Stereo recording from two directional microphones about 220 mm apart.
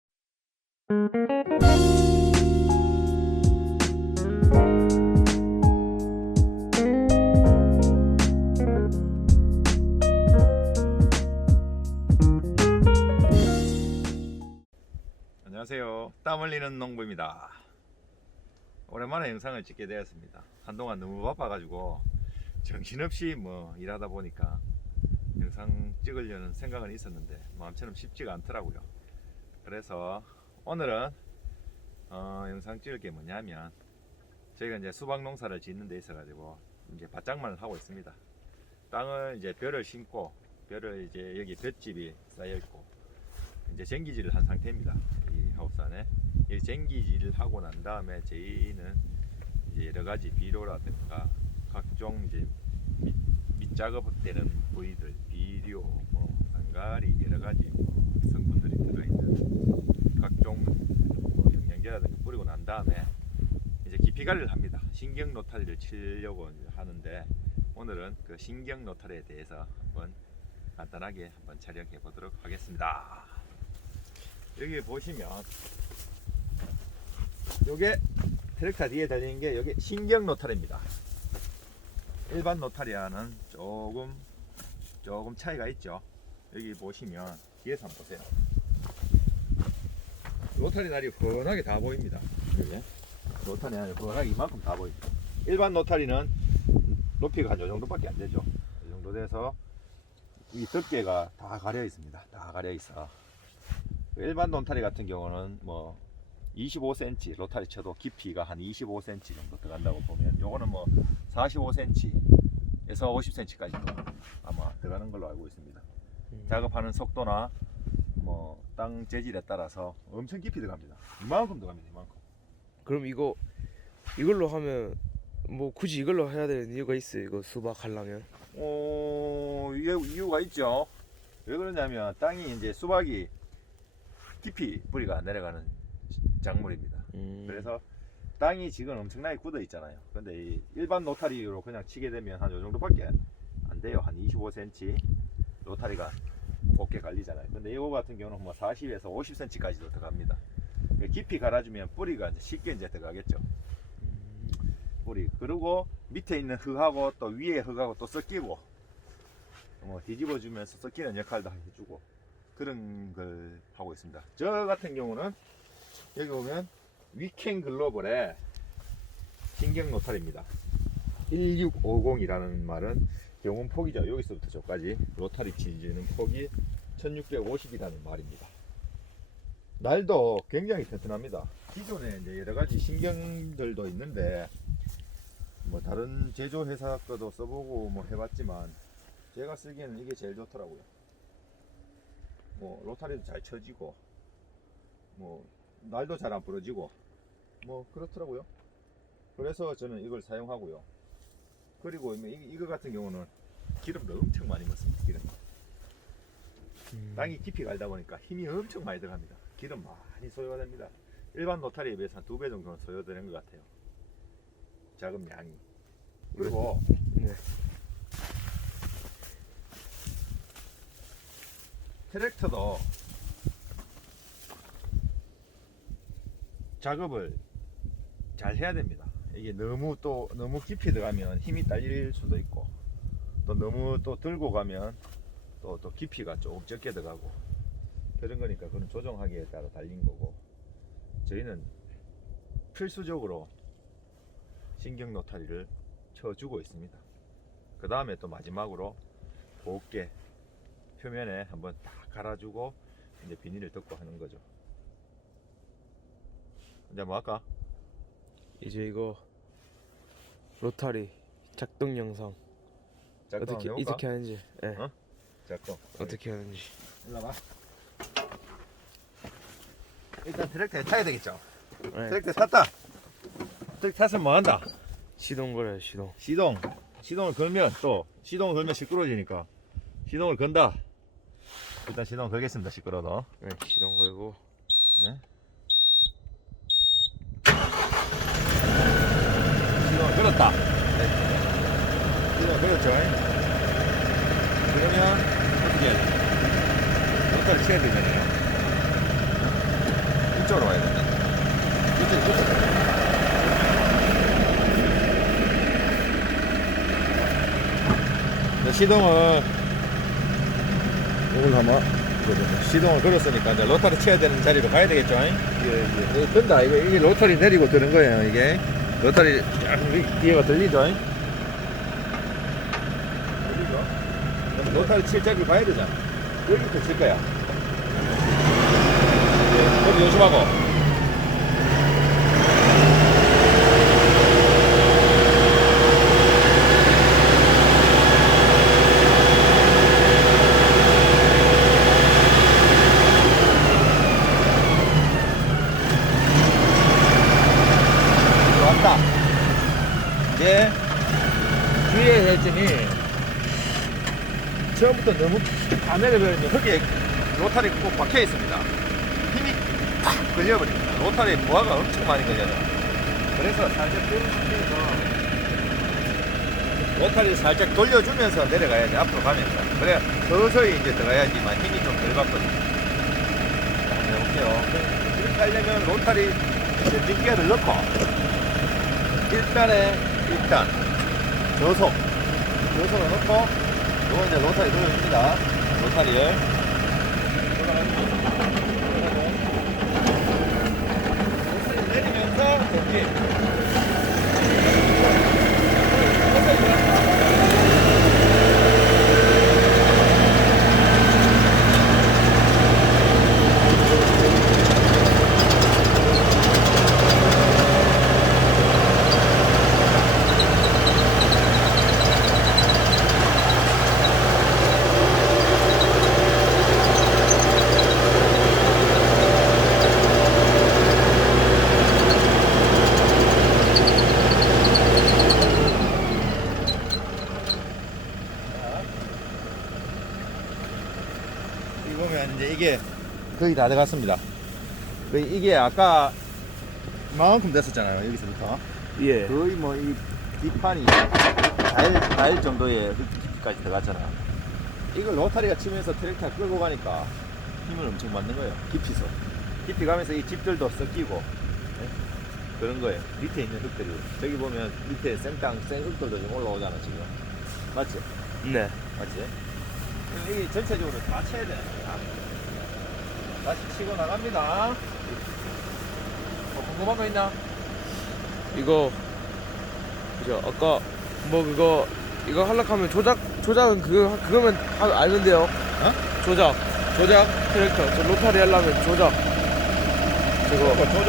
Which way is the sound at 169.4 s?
5° left (ahead or behind).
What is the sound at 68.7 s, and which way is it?
Speech, 5° left (ahead or behind).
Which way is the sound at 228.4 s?
10° left (ahead or behind).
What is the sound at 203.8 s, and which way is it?
Speech, 5° left (ahead or behind).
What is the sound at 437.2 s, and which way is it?
Speech, 35° right (ahead or behind).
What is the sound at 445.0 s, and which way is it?
Speech, 20° right (ahead or behind).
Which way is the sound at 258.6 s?
25° right (ahead or behind).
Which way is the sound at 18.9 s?
5° left (ahead or behind).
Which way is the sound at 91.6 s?
50° left (ahead or behind).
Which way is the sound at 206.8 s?
5° left (ahead or behind).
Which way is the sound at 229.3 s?
10° left (ahead or behind).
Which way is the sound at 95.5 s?
35° left (ahead or behind).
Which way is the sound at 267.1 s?
15° left (ahead or behind).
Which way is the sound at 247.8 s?
10° left (ahead or behind).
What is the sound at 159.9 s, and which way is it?
Speech, 10° left (ahead or behind).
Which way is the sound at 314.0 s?
35° left (ahead or behind).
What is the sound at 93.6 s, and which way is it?
Speech, 20° left (ahead or behind).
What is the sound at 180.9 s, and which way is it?
Speech, centre (ahead or behind).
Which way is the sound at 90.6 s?
45° left (ahead or behind).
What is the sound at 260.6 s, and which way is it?
Speech, 15° right (ahead or behind).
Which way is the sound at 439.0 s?
10° right (ahead or behind).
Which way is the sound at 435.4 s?
5° left (ahead or behind).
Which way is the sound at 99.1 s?
10° left (ahead or behind).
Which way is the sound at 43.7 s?
5° left (ahead or behind).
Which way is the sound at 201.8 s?
15° right (ahead or behind).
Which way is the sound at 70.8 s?
5° left (ahead or behind).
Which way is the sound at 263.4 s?
20° right (ahead or behind).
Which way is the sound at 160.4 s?
10° left (ahead or behind).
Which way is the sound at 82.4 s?
10° left (ahead or behind).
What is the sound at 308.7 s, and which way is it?
Speech, 35° left (ahead or behind).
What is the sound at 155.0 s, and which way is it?
Speech, 10° left (ahead or behind).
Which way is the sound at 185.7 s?
15° right (ahead or behind).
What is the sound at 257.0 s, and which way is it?
Speech, 10° left (ahead or behind).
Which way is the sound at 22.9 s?
5° left (ahead or behind).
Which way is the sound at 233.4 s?
10° left (ahead or behind).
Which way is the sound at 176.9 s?
25° left (ahead or behind).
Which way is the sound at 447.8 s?
25° right (ahead or behind).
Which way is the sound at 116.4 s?
10° left (ahead or behind).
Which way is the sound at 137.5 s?
10° left (ahead or behind).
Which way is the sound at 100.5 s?
20° left (ahead or behind).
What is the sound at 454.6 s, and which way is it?
Speech, 5° right (ahead or behind).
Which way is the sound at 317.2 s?
40° left (ahead or behind).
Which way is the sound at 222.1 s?
Centre (ahead or behind).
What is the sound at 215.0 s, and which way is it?
Speech, 5° left (ahead or behind).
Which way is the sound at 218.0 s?
Centre (ahead or behind).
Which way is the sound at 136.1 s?
10° left (ahead or behind).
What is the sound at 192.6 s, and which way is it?
Speech, 15° right (ahead or behind).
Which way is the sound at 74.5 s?
10° left (ahead or behind).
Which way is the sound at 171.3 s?
25° left (ahead or behind).